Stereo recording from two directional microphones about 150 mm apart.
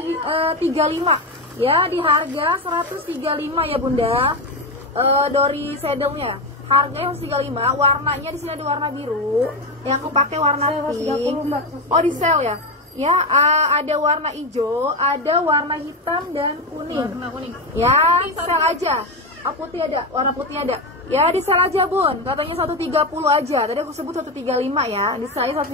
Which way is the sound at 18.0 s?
45° right (ahead or behind).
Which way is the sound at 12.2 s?
50° right (ahead or behind).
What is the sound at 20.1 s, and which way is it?
A woman's voice, 40° right (ahead or behind).